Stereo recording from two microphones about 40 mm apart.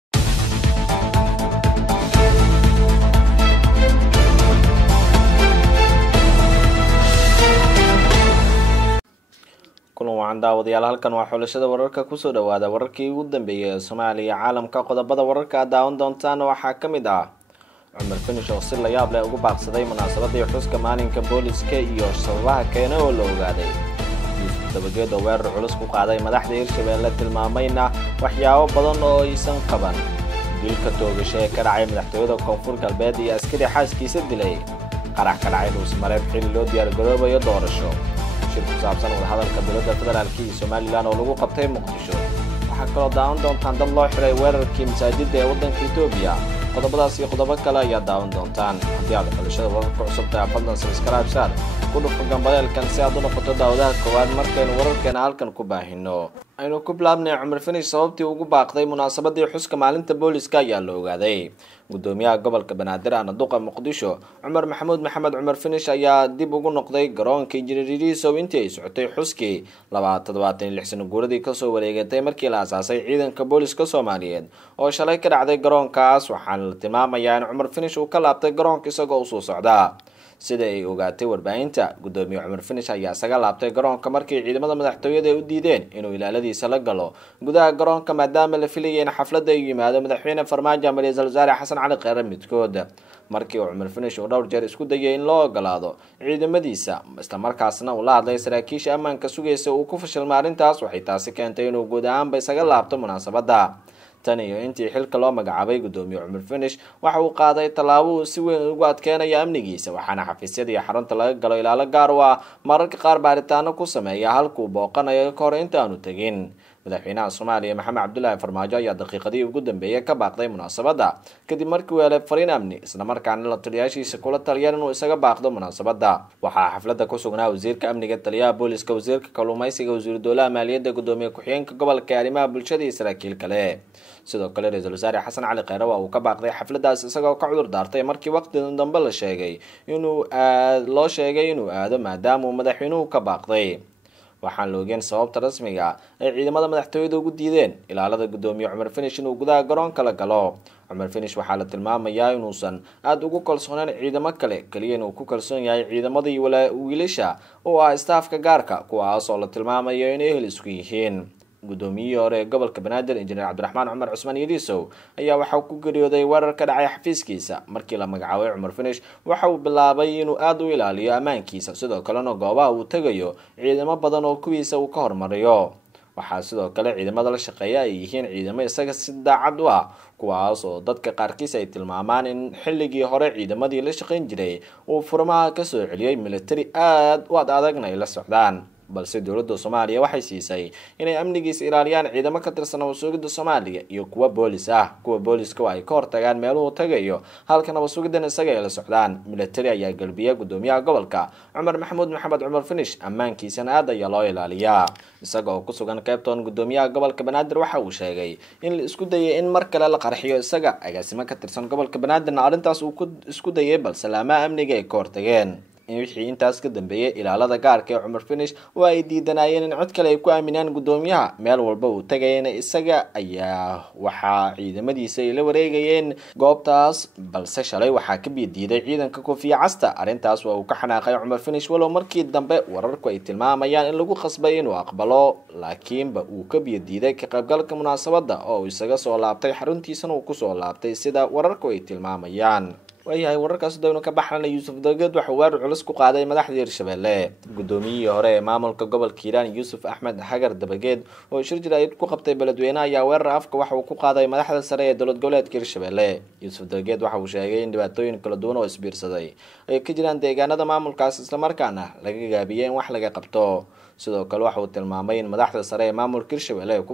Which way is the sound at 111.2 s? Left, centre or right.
Centre.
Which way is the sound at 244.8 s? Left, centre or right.
Centre.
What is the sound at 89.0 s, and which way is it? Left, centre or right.
A man's voice, centre.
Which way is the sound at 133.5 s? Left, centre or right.
Right.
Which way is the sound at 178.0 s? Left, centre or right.
Right.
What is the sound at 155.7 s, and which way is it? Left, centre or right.
Speech, right.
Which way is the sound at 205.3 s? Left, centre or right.
Centre.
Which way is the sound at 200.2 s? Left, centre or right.
Centre.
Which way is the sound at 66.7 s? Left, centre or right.
Centre.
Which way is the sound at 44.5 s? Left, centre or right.
Centre.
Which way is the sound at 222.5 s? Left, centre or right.
Centre.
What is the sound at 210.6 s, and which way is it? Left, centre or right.
Speech, right.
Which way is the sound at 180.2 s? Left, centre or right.
Centre.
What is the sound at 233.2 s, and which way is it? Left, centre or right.
Speech, centre.